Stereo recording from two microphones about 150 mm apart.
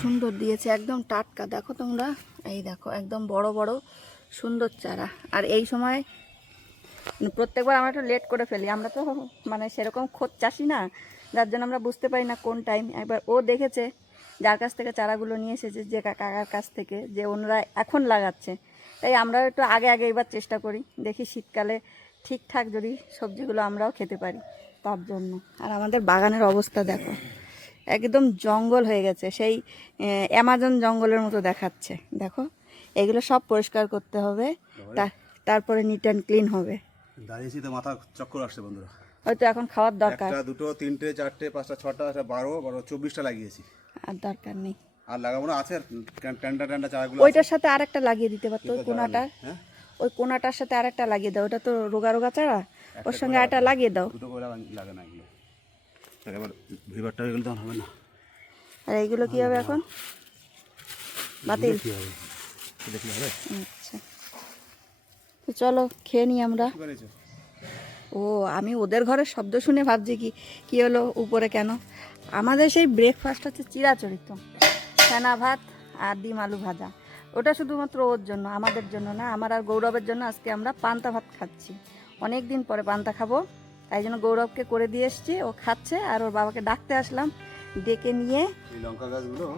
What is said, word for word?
সুন্দর দিয়েছে, একদম টাটকা। দেখো তোমরা, এই দেখো একদম বড় বড় সুন্দর চারা। আর এই সময় প্রত্যেকবার আমরা একটু লেট করে ফেলি, আমরা তো মানে সেরকম খোঁজ চাষি না, যার জন্য আমরা বুঝতে পারি না কোন টাইম। একবার ও দেখেছে, যার কাছ থেকে চারাগুলো নিয়ে এসেছে, যে কাকার কাছ থেকে, যে ওনারা এখন লাগাচ্ছে, তাই আমরাও একটু আগে আগে এবার চেষ্টা করি, দেখি শীতকালে ঠিকঠাক যদি সবজিগুলো আমরাও খেতে পারি তার জন্য। আর আমাদের বাগানের অবস্থা দেখো, একদম জঙ্গল হয়ে গেছে, সেই অ্যামাজন জঙ্গলের মতো দেখাচ্ছে। দেখো এগুলো সব পরিষ্কার করতে হবে, তারপরে নিট অ্যান্ড ক্লিন হবে। দাঁড়িয়েছি তো মাথা চক্কর আসছে বন্ধুরা, হয়তো এখন খাওয়ার দরকার। একটা দুটো তিনটে চারটে পাঁচটা ছটা বারো বারো চব্বিশটা লাগিয়েছি, আর দরকার নেই, আর লাগাবো না। আছে ট্যান্ডা ট্যান্ডা চারাগুলো, ওইটার সাথে আরেকটা লাগিয়ে দিতে পারতো, ওই কোনাটা, ওই কোনাটার সাথে আরেকটা লাগিয়ে দাও, ওটা তো রোগা রোগা চারা, ওর সঙ্গে আরেকটা লাগিয়ে দাও। দুটো করে লাগে না এগুলো, এবার ভিভারটা এগুলো তখন হবে না। আর এইগুলো কি হবে এখন? বাতিল দেখলে হবে। আচ্ছা তো চলো খেয়ে নিই আমরা। ও আমি ওদের ঘরের শব্দ শুনে ভাবছি কি কি হলো উপরে কেন। আমাদের সেই ব্রেকফাস্ট হচ্ছে চিরাচরিত, ফেনা ভাত আর ডিম আলু ভাজা। ওটা শুধুমাত্র ওর জন্য, আমাদের জন্য না। আমার আর গৌরবের জন্য আজকে আমরা পান্তা ভাত খাচ্ছি, অনেক দিন পরে পান্তা খাবো, তাই জন্য গৌরবকে করে দিয়ে এসছি, ও খাচ্ছে। আর ওর বাবাকে ডাকতে আসলাম, ডেকে নিয়ে লঙ্কা গাছগুলো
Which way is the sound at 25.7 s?
45° left (ahead or behind).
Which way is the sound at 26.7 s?
Centre (ahead or behind).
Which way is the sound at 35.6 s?
20° left (ahead or behind).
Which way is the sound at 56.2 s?
Centre (ahead or behind).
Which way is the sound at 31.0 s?
5° left (ahead or behind).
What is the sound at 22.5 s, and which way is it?
A woman's voice, 15° left (ahead or behind).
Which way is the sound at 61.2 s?
Centre (ahead or behind).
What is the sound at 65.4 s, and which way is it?
Speech, 5° left (ahead or behind).